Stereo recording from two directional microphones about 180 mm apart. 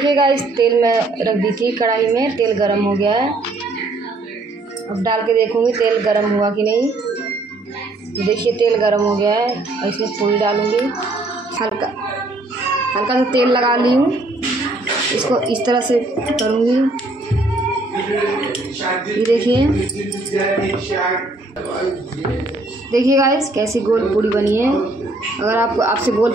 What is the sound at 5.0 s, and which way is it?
A woman's voice, 20° right (ahead or behind).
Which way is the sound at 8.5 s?
25° right (ahead or behind).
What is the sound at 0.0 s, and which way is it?
A woman's voice, 25° right (ahead or behind).